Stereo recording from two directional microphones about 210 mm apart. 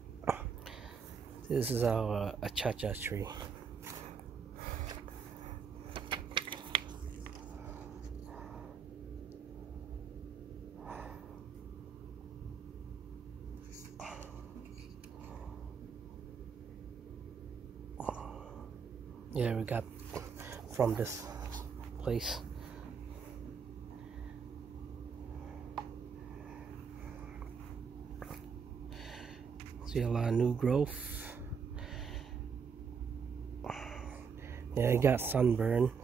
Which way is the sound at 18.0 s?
5° right (ahead or behind).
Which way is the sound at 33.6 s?
Centre (ahead or behind).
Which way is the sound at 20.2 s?
10° right (ahead or behind).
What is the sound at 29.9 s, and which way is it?
Speech, 5° right (ahead or behind).